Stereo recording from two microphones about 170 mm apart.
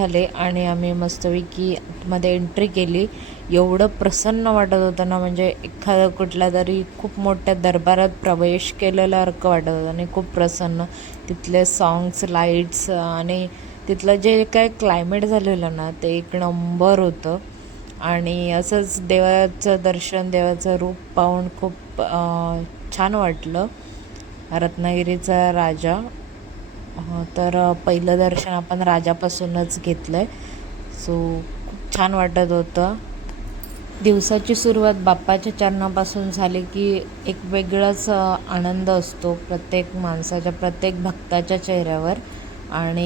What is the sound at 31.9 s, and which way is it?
A woman's voice, 40° right (ahead or behind).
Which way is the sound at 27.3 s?
40° right (ahead or behind).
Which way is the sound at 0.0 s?
40° right (ahead or behind).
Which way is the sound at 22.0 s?
40° right (ahead or behind).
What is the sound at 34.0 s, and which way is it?
A woman's voice, 35° right (ahead or behind).